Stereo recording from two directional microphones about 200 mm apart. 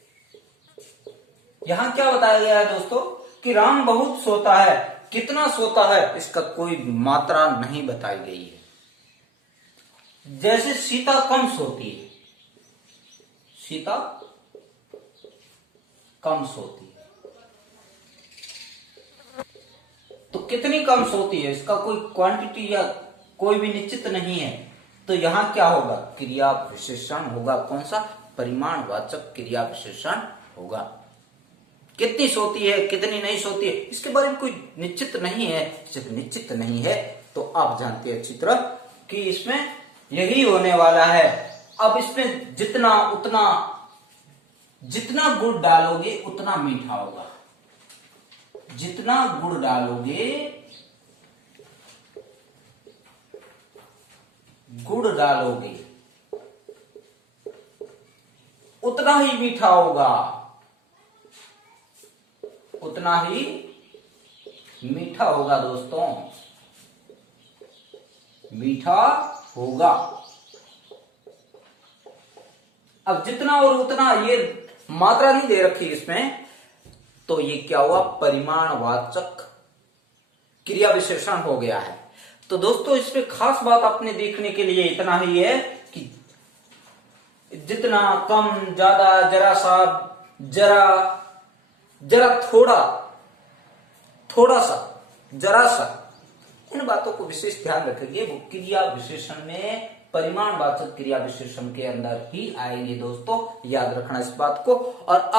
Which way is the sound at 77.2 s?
5° left (ahead or behind).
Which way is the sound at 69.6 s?
5° right (ahead or behind).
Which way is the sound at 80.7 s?
20° left (ahead or behind).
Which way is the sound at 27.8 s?
Centre (ahead or behind).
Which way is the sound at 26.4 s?
15° left (ahead or behind).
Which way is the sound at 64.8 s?
Centre (ahead or behind).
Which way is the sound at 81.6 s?
Centre (ahead or behind).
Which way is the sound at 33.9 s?
15° left (ahead or behind).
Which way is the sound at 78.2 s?
20° left (ahead or behind).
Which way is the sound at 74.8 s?
10° left (ahead or behind).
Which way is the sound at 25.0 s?
Centre (ahead or behind).